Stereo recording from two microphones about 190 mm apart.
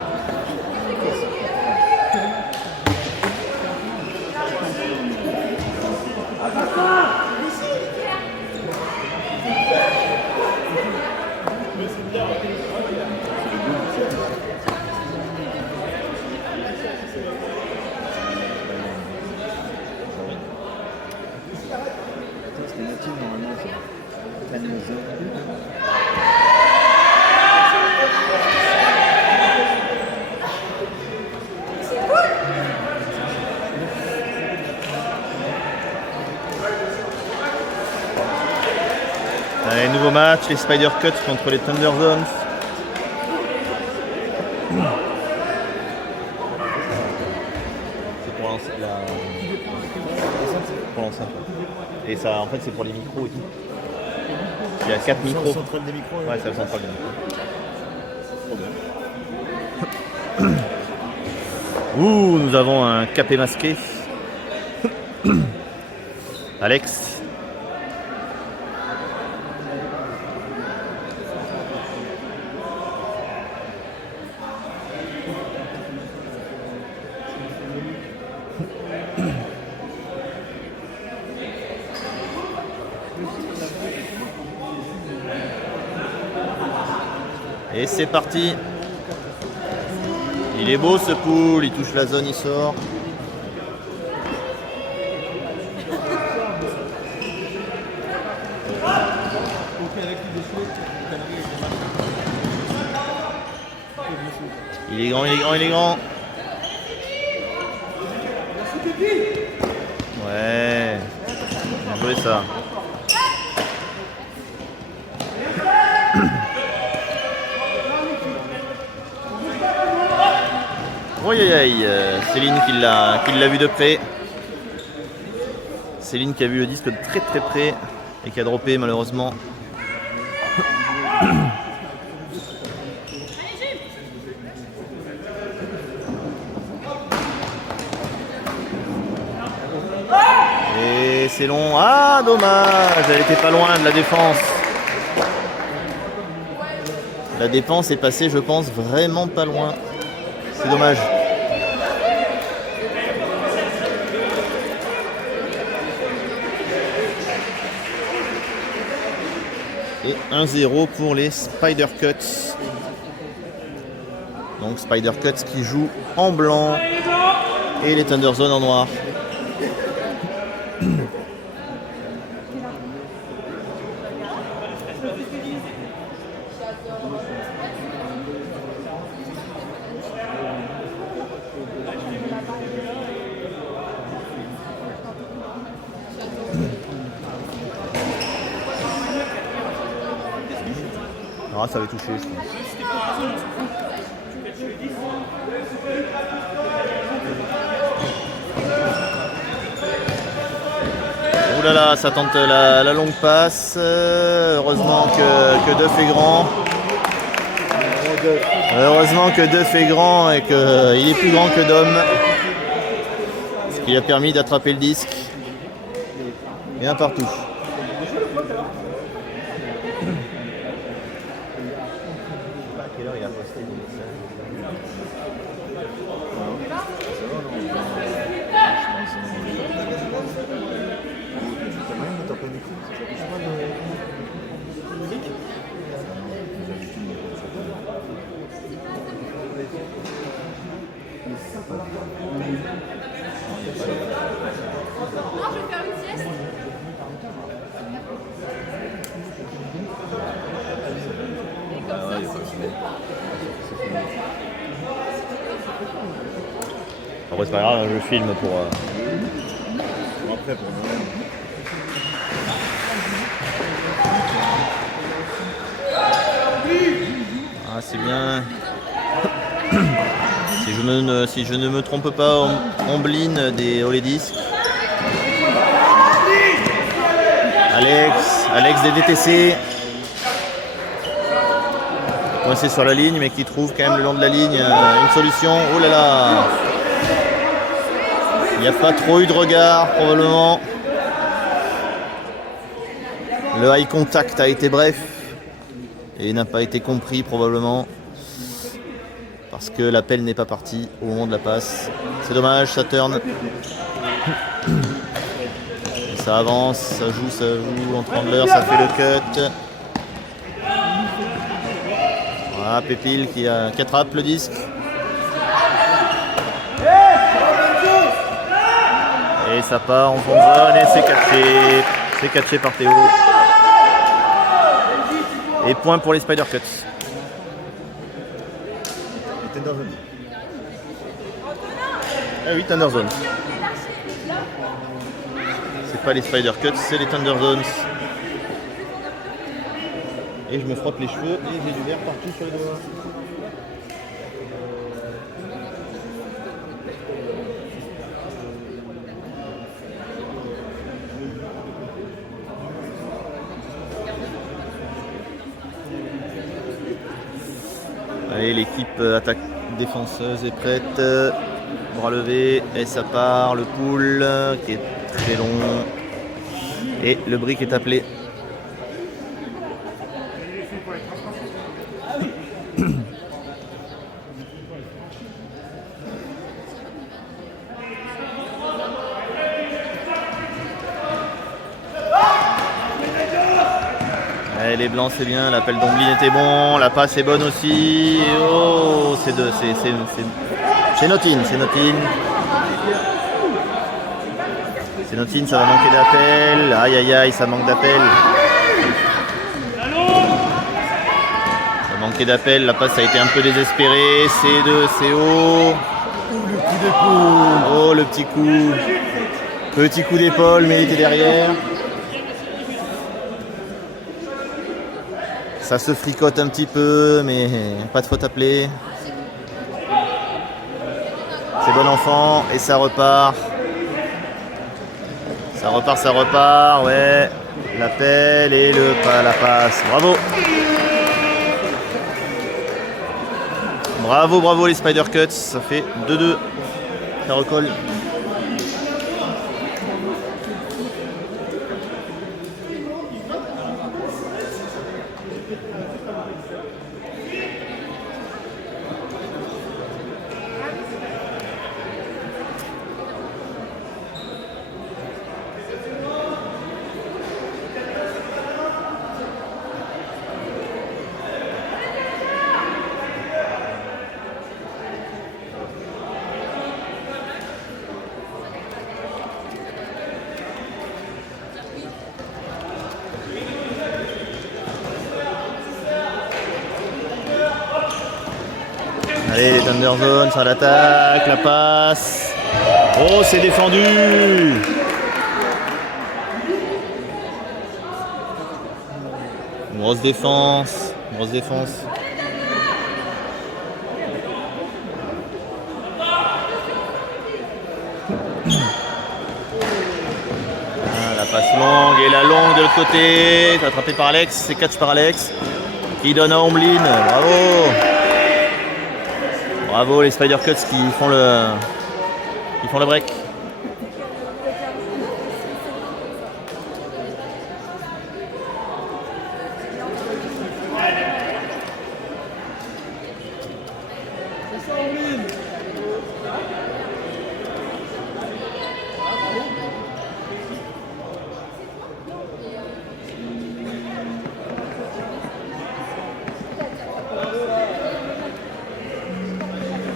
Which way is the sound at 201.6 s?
Centre (ahead or behind).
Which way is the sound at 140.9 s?
20° left (ahead or behind).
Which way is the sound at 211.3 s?
20° left (ahead or behind).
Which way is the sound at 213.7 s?
25° left (ahead or behind).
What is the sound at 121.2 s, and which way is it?
Speech, 10° right (ahead or behind).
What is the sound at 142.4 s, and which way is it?
Speech, 15° left (ahead or behind).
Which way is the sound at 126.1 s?
5° right (ahead or behind).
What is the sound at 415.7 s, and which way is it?
Speech, 15° left (ahead or behind).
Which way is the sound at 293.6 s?
20° left (ahead or behind).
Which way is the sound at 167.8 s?
25° left (ahead or behind).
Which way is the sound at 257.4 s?
10° right (ahead or behind).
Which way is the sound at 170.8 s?
35° left (ahead or behind).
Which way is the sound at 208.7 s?
15° left (ahead or behind).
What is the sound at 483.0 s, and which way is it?
Speech, 40° right (ahead or behind).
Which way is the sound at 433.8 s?
Centre (ahead or behind).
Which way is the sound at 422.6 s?
15° left (ahead or behind).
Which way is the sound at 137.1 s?
15° right (ahead or behind).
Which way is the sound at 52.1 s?
10° right (ahead or behind).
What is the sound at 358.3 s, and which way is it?
Speech, 10° right (ahead or behind).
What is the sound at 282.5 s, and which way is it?
Speech, 20° left (ahead or behind).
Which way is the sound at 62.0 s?
10° right (ahead or behind).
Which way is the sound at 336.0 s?
5° right (ahead or behind).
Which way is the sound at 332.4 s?
20° right (ahead or behind).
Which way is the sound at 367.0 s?
15° left (ahead or behind).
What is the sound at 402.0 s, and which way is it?
Speech, 5° right (ahead or behind).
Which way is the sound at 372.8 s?
40° left (ahead or behind).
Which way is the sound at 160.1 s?
30° left (ahead or behind).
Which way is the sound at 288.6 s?
25° left (ahead or behind).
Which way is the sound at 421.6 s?
15° left (ahead or behind).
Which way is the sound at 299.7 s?
25° left (ahead or behind).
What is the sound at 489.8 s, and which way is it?
Speech, 30° right (ahead or behind).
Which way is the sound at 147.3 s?
20° left (ahead or behind).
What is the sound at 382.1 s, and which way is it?
Basketball bounce, 5° right (ahead or behind).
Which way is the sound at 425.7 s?
Centre (ahead or behind).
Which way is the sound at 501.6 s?
5° right (ahead or behind).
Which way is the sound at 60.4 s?
15° right (ahead or behind).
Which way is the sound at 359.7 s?
30° right (ahead or behind).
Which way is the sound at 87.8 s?
5° right (ahead or behind).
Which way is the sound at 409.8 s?
20° left (ahead or behind).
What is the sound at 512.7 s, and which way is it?
Speech, 5° left (ahead or behind).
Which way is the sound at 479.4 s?
15° right (ahead or behind).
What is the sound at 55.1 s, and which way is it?
Speech, 5° left (ahead or behind).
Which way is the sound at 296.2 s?
25° left (ahead or behind).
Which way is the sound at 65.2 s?
30° right (ahead or behind).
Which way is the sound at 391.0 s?
20° right (ahead or behind).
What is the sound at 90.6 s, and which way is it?
A man's voice, 5° left (ahead or behind).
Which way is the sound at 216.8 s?
20° left (ahead or behind).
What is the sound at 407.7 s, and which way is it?
Speech, 20° left (ahead or behind).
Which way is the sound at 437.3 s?
15° right (ahead or behind).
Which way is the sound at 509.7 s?
10° left (ahead or behind).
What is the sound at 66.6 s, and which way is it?
Speech, 5° right (ahead or behind).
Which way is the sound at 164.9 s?
20° left (ahead or behind).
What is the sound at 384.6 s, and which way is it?
Speech, 10° left (ahead or behind).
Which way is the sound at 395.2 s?
15° right (ahead or behind).